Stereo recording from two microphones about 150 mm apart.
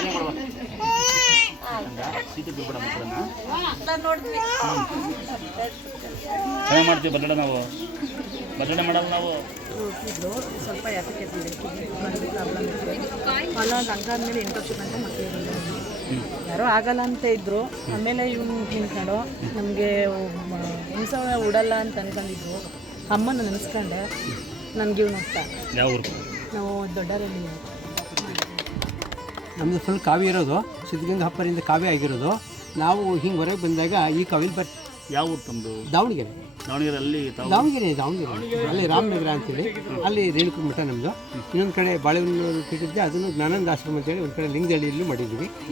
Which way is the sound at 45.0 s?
Centre (ahead or behind).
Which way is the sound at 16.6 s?
20° right (ahead or behind).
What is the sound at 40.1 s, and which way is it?
Speech, 50° right (ahead or behind).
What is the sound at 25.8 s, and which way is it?
Speech, 90° right.